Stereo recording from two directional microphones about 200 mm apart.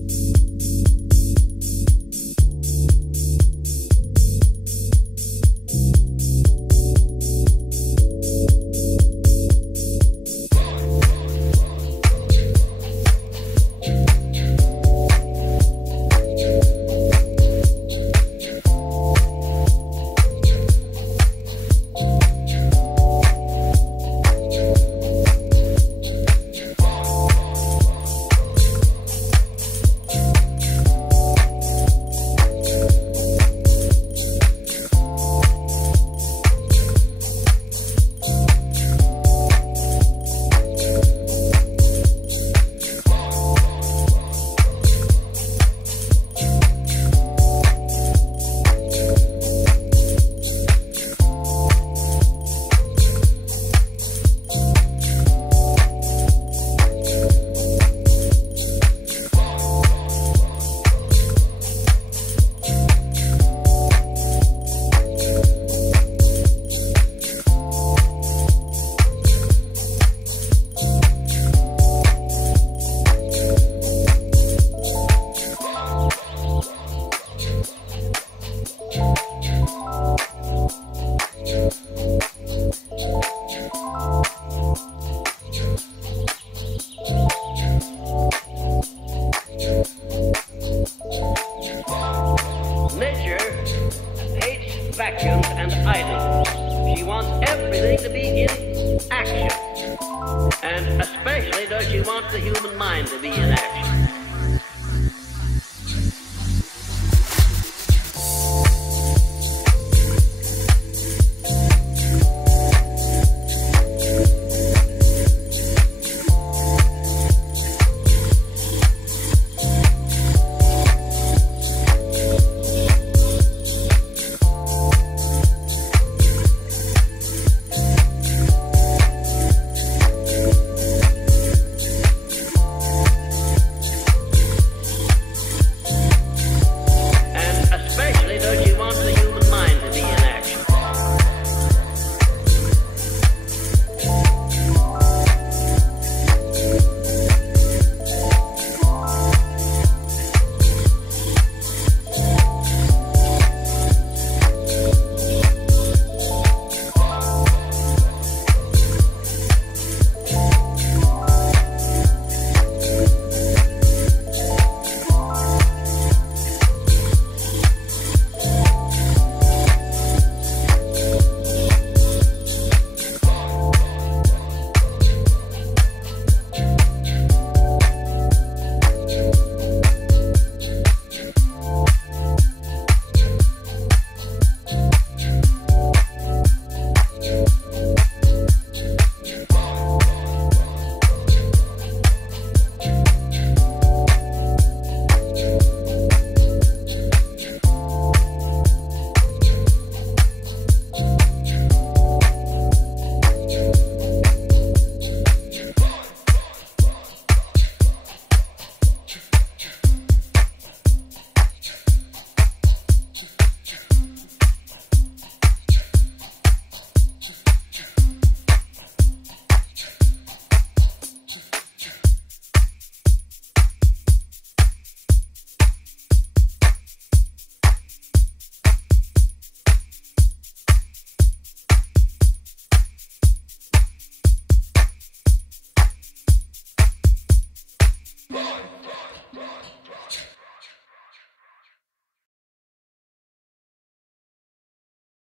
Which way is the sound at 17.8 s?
20° right (ahead or behind).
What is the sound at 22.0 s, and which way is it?
Music, 20° right (ahead or behind).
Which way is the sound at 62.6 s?
Centre (ahead or behind).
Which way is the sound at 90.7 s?
20° right (ahead or behind).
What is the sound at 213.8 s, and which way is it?
Music, centre (ahead or behind).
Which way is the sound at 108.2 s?
Centre (ahead or behind).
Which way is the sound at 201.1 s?
5° left (ahead or behind).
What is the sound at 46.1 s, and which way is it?
Music, centre (ahead or behind).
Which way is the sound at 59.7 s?
Centre (ahead or behind).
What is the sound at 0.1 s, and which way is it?
Music, 5° left (ahead or behind).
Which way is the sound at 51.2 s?
5° left (ahead or behind).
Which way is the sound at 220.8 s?
20° right (ahead or behind).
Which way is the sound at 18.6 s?
Centre (ahead or behind).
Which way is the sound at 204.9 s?
20° right (ahead or behind).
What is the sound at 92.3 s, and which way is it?
Music, centre (ahead or behind).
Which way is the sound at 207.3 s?
Centre (ahead or behind).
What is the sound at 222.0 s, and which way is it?
Music, centre (ahead or behind).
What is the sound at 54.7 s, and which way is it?
Music, 5° left (ahead or behind).